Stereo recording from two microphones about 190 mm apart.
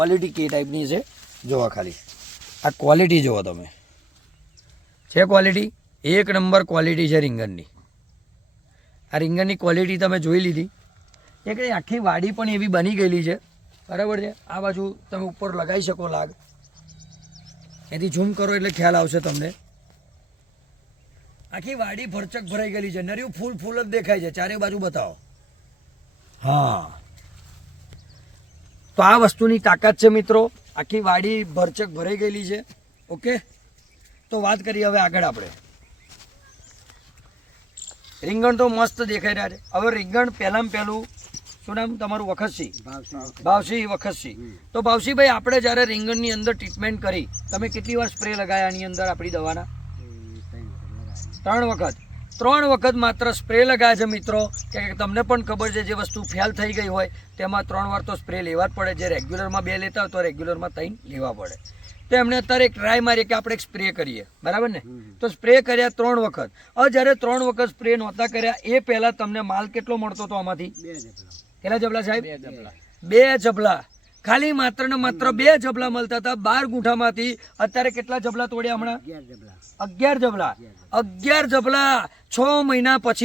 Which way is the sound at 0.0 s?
20° right (ahead or behind).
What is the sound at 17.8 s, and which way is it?
Speech, 60° right (ahead or behind).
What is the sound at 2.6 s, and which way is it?
Speech, 20° left (ahead or behind).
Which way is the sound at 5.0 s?
10° left (ahead or behind).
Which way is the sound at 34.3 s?
45° left (ahead or behind).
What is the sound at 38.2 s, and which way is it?
Speech, centre (ahead or behind).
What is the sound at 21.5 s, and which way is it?
Speech, 60° right (ahead or behind).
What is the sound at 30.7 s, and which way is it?
Speech, 35° left (ahead or behind).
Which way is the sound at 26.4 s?
35° right (ahead or behind).